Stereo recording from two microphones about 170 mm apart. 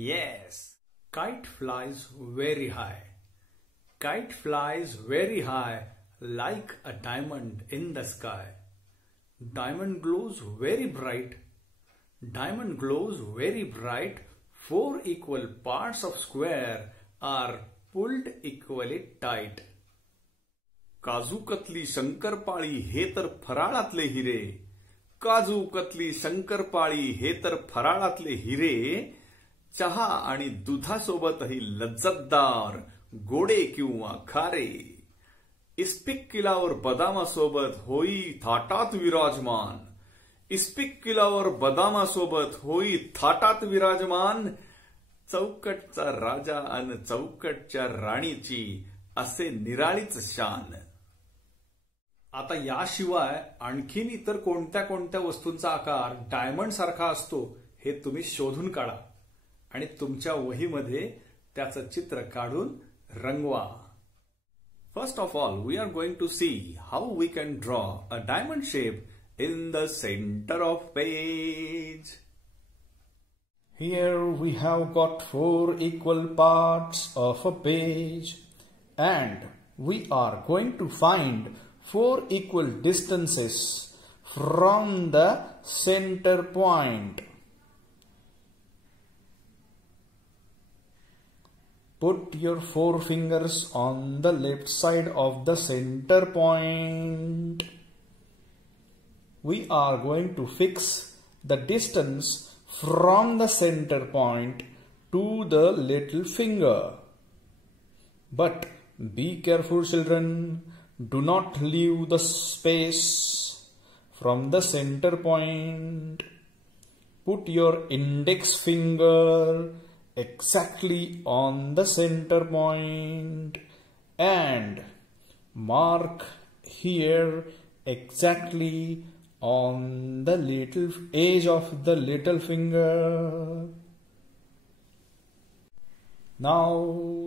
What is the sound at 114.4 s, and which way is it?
Speech, 30° left (ahead or behind).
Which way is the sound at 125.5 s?
30° left (ahead or behind).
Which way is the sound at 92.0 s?
30° left (ahead or behind).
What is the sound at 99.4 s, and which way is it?
A man's voice, 30° left (ahead or behind).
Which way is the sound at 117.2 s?
30° left (ahead or behind).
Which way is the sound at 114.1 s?
30° left (ahead or behind).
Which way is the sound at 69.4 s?
15° left (ahead or behind).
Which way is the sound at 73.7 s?
25° left (ahead or behind).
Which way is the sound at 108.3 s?
30° left (ahead or behind).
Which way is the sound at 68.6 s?
15° left (ahead or behind).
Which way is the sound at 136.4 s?
30° left (ahead or behind).